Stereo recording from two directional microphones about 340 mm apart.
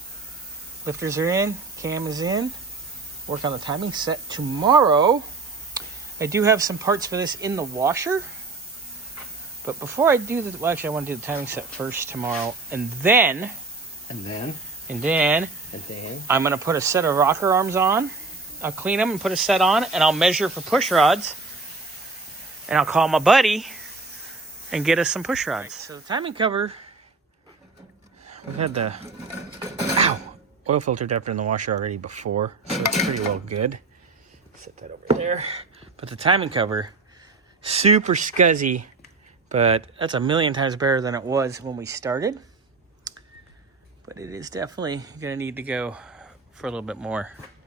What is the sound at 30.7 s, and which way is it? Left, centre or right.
Speech, right.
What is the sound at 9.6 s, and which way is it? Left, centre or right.
Speech, centre.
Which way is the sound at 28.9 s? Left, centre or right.
Centre.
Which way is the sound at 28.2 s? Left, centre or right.
Centre.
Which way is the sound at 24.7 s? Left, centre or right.
Centre.